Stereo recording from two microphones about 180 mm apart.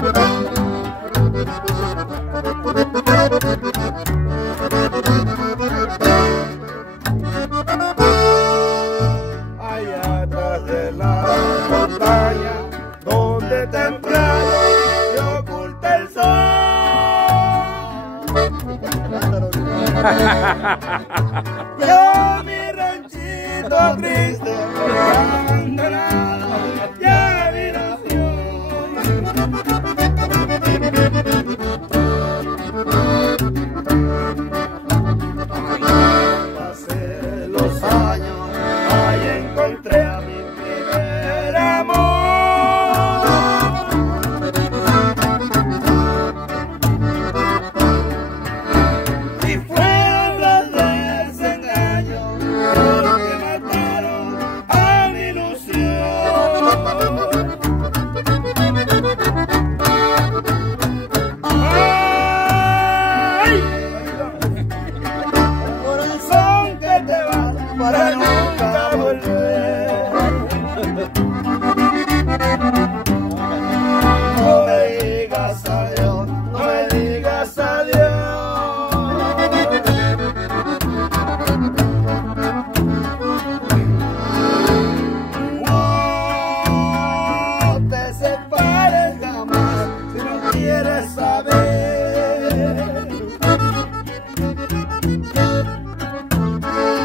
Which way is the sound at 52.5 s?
25° left (ahead or behind).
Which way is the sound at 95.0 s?
45° left (ahead or behind).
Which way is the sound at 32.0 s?
30° left (ahead or behind).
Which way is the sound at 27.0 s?
70° left (ahead or behind).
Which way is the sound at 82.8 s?
15° right (ahead or behind).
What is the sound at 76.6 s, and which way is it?
Music, 20° right (ahead or behind).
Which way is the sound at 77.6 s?
20° right (ahead or behind).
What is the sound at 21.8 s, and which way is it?
Music, 20° left (ahead or behind).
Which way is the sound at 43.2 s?
15° right (ahead or behind).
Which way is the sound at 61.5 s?
Centre (ahead or behind).